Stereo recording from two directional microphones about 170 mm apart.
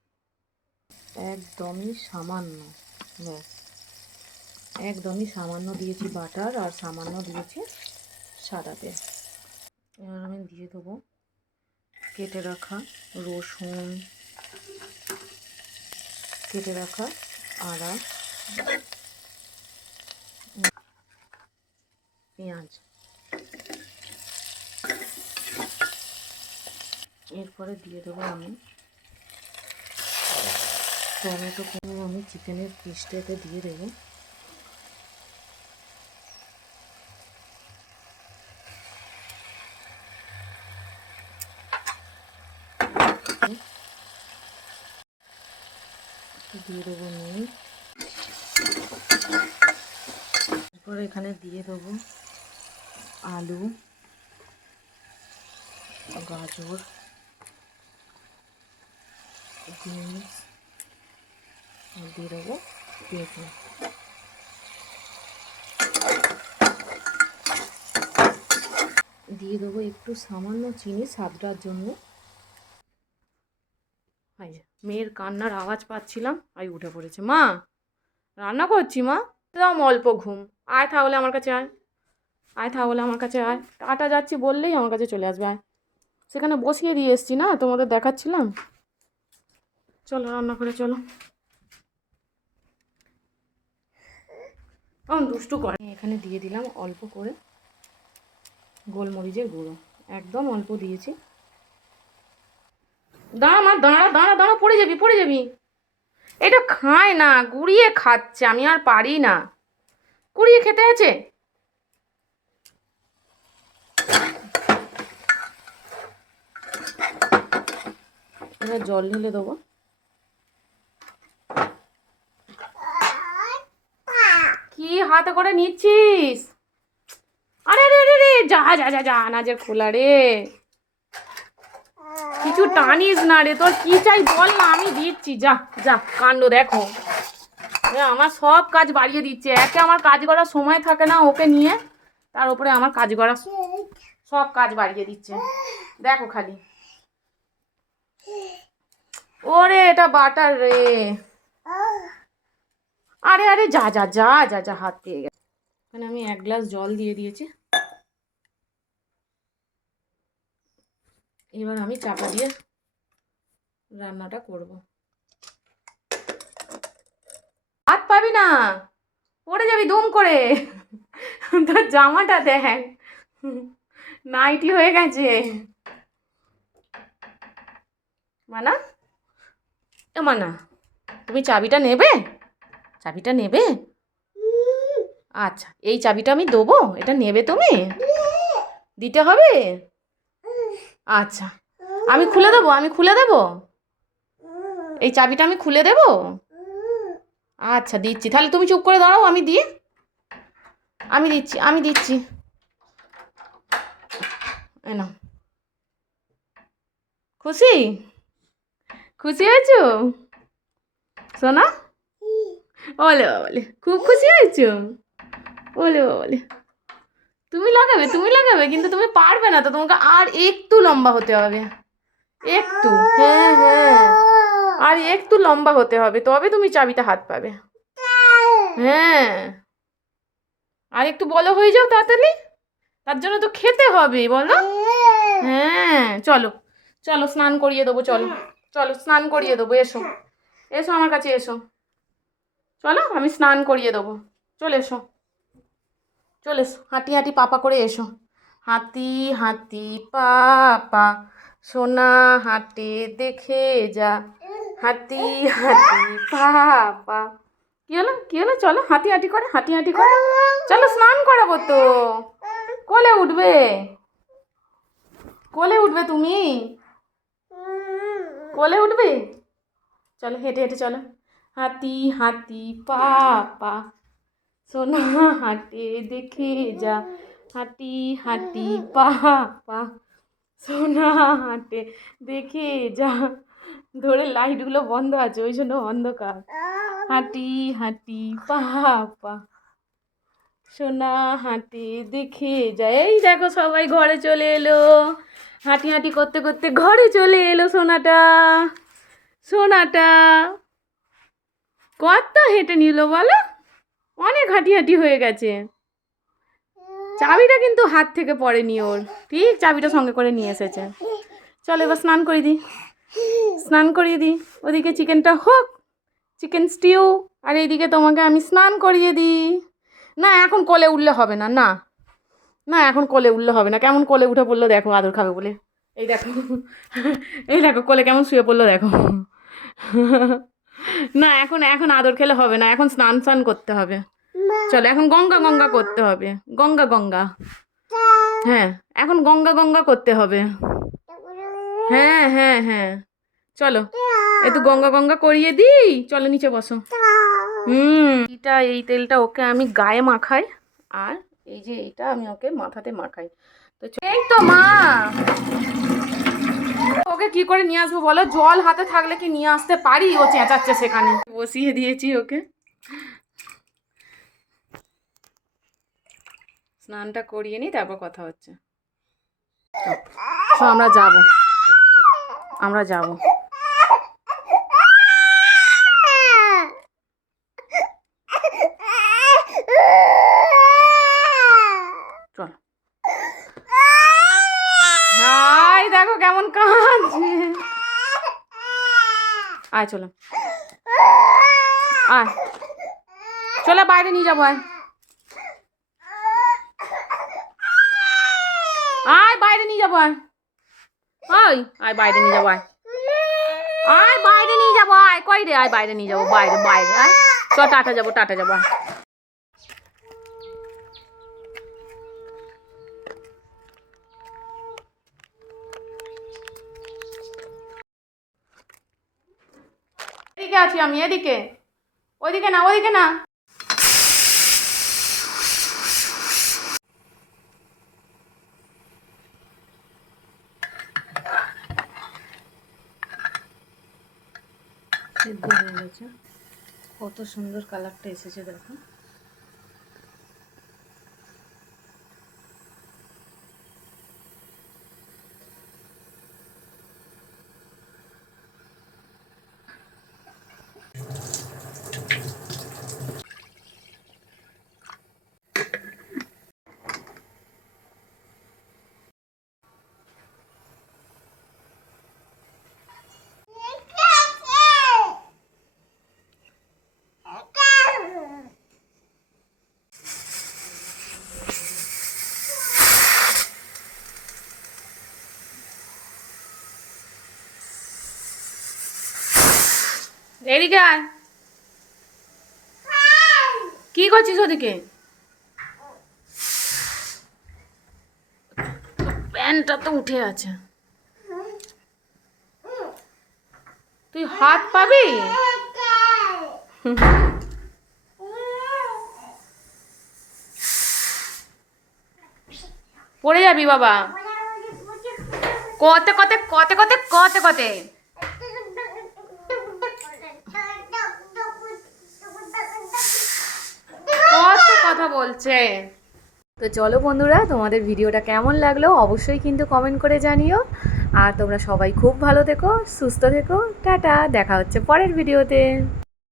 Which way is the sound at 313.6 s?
5° right (ahead or behind).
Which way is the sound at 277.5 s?
40° left (ahead or behind).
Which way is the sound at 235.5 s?
Centre (ahead or behind).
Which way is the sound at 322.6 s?
10° left (ahead or behind).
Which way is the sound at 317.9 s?
35° left (ahead or behind).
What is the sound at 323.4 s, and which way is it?
A woman's voice, 20° left (ahead or behind).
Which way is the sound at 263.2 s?
20° left (ahead or behind).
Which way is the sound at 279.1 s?
40° left (ahead or behind).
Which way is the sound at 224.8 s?
10° left (ahead or behind).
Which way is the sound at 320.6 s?
25° left (ahead or behind).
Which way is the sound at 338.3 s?
55° left (ahead or behind).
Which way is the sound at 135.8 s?
15° left (ahead or behind).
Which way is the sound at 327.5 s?
35° left (ahead or behind).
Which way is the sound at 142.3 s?
25° right (ahead or behind).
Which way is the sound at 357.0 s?
10° left (ahead or behind).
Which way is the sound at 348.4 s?
Centre (ahead or behind).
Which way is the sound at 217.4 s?
25° right (ahead or behind).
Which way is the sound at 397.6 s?
Centre (ahead or behind).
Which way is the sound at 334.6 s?
55° left (ahead or behind).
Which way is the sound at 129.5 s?
5° right (ahead or behind).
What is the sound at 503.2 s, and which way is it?
Speech, centre (ahead or behind).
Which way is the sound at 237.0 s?
35° left (ahead or behind).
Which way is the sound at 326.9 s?
5° right (ahead or behind).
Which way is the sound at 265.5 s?
25° left (ahead or behind).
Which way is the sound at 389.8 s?
10° left (ahead or behind).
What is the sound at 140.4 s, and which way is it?
Speech, 5° right (ahead or behind).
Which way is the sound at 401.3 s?
25° left (ahead or behind).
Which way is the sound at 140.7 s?
20° right (ahead or behind).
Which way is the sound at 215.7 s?
15° right (ahead or behind).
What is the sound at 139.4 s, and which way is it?
Speech, 10° right (ahead or behind).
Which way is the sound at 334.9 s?
65° left (ahead or behind).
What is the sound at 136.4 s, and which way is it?
Speech, 5° right (ahead or behind).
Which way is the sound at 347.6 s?
50° left (ahead or behind).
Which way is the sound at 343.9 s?
25° left (ahead or behind).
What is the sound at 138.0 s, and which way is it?
Speech, 10° right (ahead or behind).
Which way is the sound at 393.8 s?
25° right (ahead or behind).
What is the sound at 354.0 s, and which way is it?
A child's voice, 15° right (ahead or behind).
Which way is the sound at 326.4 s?
20° right (ahead or behind).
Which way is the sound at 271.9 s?
35° left (ahead or behind).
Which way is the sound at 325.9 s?
40° right (ahead or behind).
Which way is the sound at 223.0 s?
5° left (ahead or behind).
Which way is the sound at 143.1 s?
5° left (ahead or behind).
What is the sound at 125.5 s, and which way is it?
Speech, 10° left (ahead or behind).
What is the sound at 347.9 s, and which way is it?
Speech, 30° left (ahead or behind).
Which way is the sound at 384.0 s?
5° right (ahead or behind).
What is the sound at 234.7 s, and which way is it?
Crying, 20° left (ahead or behind).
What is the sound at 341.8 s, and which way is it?
Speech, 60° left (ahead or behind).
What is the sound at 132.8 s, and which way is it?
Speech, 10° left (ahead or behind).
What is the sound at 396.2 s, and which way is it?
Babbling, 20° left (ahead or behind).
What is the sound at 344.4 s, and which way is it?
A woman's voice, 55° left (ahead or behind).